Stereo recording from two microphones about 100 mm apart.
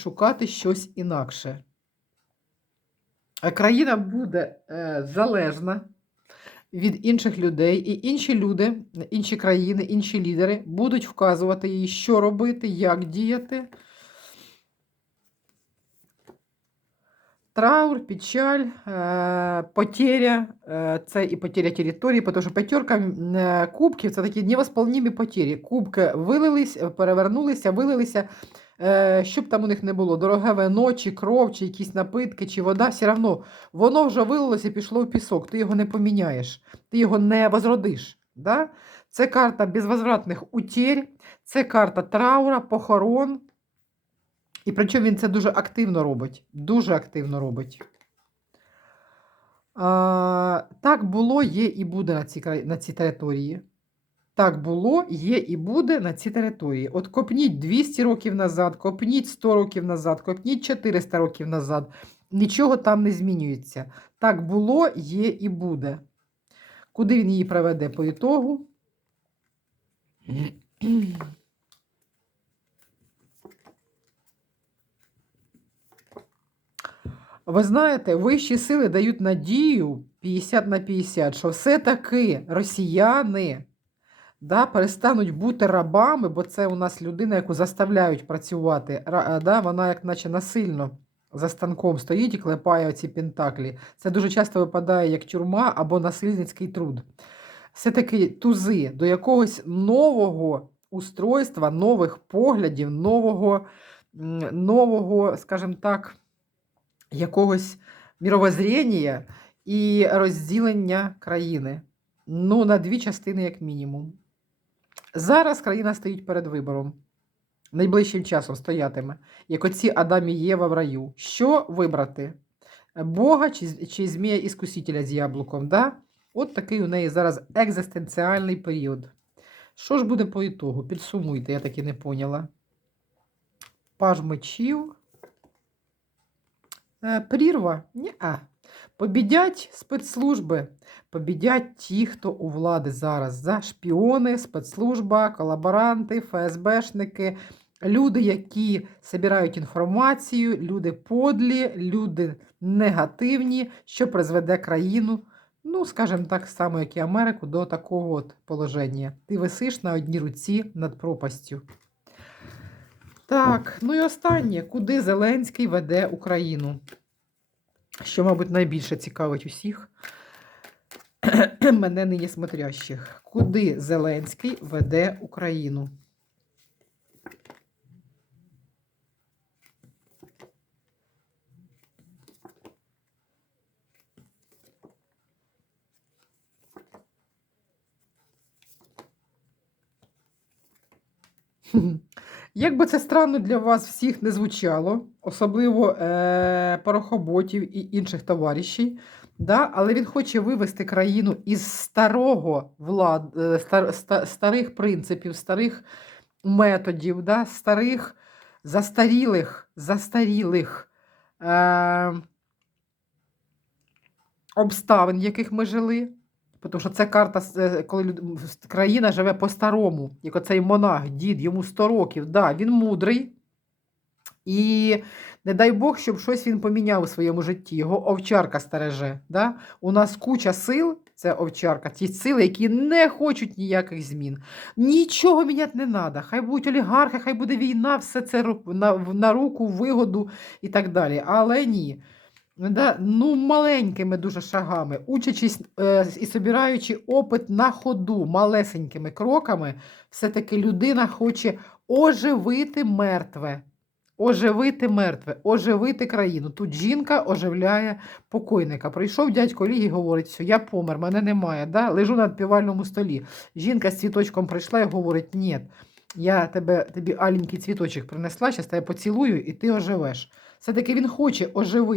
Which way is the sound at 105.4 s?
20° right (ahead or behind).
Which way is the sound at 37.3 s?
25° right (ahead or behind).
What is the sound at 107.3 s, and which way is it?
Speech, 35° left (ahead or behind).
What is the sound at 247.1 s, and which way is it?
Speech, 30° left (ahead or behind).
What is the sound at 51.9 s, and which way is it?
Speech, 50° right (ahead or behind).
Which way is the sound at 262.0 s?
25° left (ahead or behind).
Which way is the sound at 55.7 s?
35° left (ahead or behind).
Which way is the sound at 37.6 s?
50° right (ahead or behind).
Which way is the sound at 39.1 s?
35° right (ahead or behind).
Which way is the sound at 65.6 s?
55° right (ahead or behind).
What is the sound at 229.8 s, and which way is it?
Speech, 40° left (ahead or behind).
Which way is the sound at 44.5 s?
45° right (ahead or behind).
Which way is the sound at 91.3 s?
45° right (ahead or behind).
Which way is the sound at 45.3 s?
50° right (ahead or behind).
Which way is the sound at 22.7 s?
45° right (ahead or behind).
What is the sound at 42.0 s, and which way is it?
Speech, 10° right (ahead or behind).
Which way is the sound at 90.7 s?
55° right (ahead or behind).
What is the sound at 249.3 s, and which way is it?
A woman's voice, 35° left (ahead or behind).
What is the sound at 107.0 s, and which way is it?
Speech, 25° left (ahead or behind).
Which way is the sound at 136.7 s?
45° right (ahead or behind).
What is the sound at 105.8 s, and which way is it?
Speech, 5° right (ahead or behind).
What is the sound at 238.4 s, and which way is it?
Speech, centre (ahead or behind).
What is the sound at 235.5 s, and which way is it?
Speech, 30° left (ahead or behind).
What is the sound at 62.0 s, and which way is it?
Speech, 30° right (ahead or behind).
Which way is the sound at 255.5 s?
30° left (ahead or behind).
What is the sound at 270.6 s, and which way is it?
Speech, 50° left (ahead or behind).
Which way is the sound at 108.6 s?
25° right (ahead or behind).